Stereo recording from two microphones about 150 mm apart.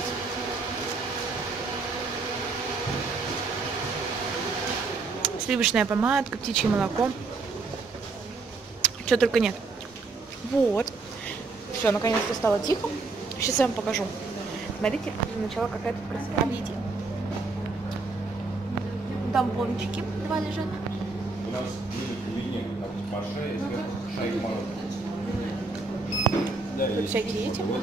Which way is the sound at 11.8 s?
10° left (ahead or behind).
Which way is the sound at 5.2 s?
5° right (ahead or behind).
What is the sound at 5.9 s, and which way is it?
Speech, 15° right (ahead or behind).